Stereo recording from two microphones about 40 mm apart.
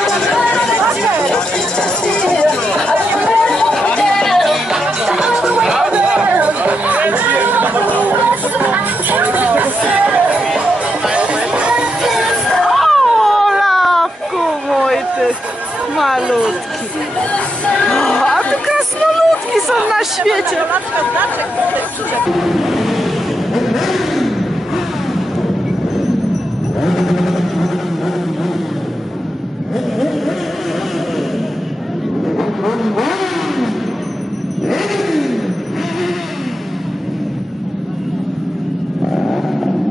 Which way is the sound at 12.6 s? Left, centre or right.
Centre.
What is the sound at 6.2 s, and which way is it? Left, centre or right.
Music, right.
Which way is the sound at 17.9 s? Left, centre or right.
Centre.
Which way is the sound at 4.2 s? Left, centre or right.
Centre.